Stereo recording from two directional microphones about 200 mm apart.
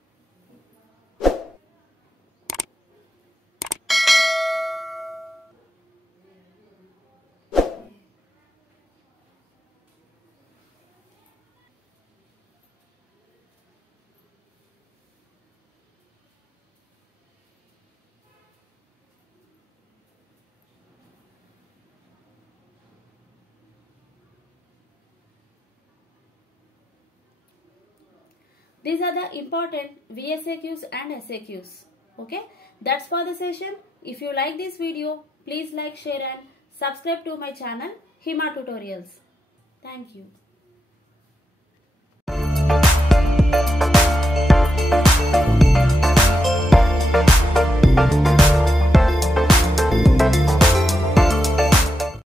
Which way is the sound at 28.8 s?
55° left (ahead or behind).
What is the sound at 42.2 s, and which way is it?
Music, centre (ahead or behind).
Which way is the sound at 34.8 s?
50° left (ahead or behind).